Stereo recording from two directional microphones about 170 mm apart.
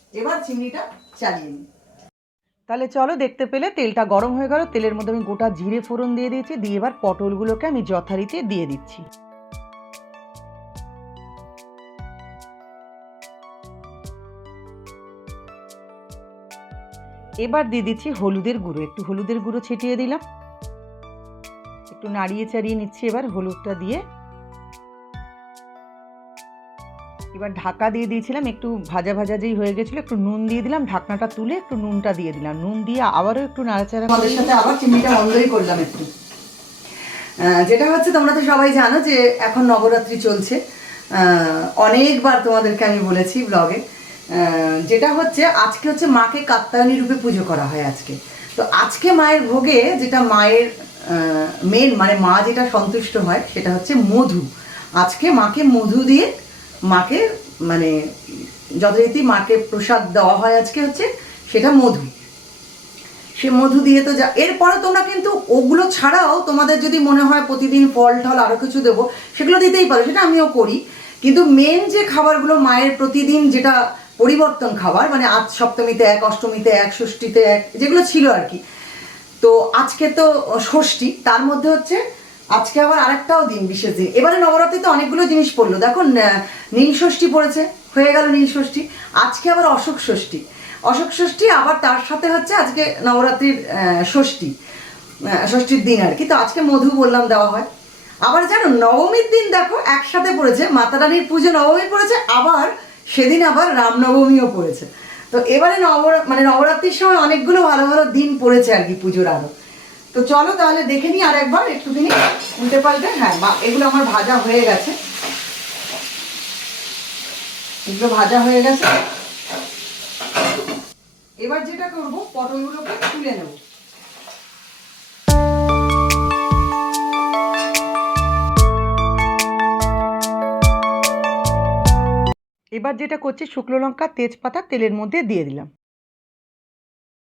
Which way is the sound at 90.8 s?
15° left (ahead or behind).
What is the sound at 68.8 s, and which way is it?
Speech, 20° left (ahead or behind).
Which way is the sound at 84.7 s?
15° left (ahead or behind).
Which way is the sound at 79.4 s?
15° left (ahead or behind).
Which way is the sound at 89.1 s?
15° left (ahead or behind).